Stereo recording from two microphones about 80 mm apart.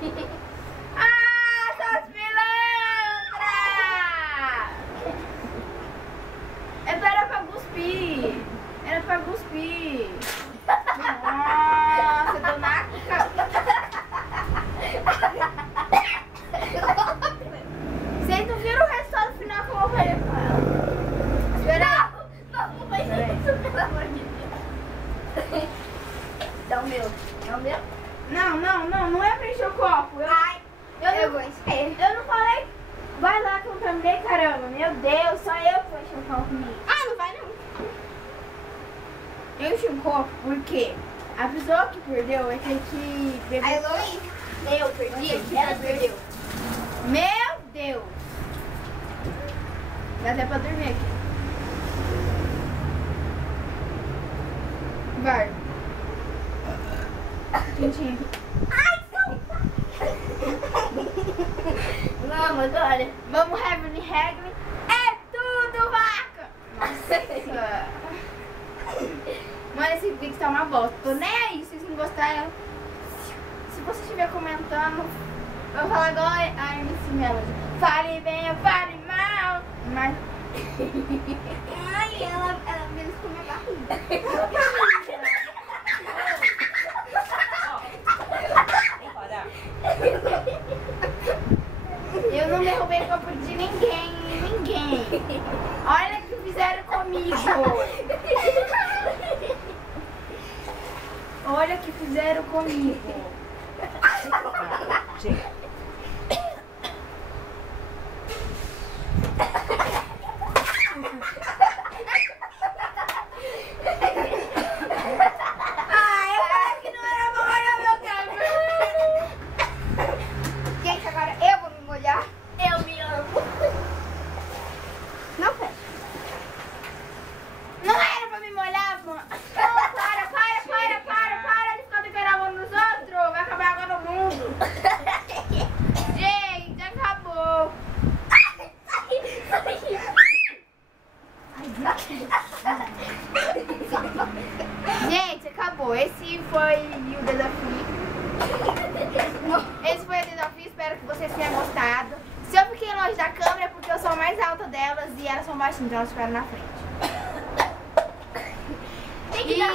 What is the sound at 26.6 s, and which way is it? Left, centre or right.
Speech, centre.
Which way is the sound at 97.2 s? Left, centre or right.
Left.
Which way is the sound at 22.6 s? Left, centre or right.
Centre.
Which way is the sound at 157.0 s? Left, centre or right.
Centre.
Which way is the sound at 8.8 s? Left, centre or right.
Centre.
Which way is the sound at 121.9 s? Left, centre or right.
Centre.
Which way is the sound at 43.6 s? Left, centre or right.
Left.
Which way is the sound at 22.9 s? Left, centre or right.
Centre.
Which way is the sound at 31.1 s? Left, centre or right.
Left.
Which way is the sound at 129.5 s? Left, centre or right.
Centre.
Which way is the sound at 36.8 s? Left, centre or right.
Centre.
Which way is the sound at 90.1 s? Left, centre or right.
Left.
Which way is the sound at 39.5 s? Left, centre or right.
Centre.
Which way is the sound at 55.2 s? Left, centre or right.
Centre.